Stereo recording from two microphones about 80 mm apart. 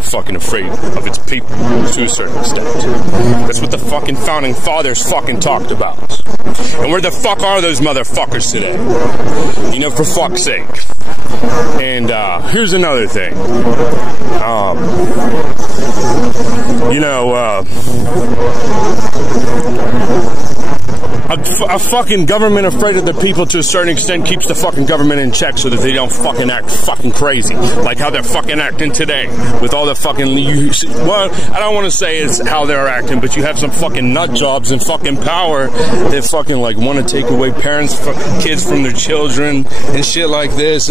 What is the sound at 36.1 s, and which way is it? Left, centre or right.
Speech, left.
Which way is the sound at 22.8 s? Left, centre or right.
Left.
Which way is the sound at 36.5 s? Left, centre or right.
Left.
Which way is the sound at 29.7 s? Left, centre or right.
Left.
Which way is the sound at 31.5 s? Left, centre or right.
Centre.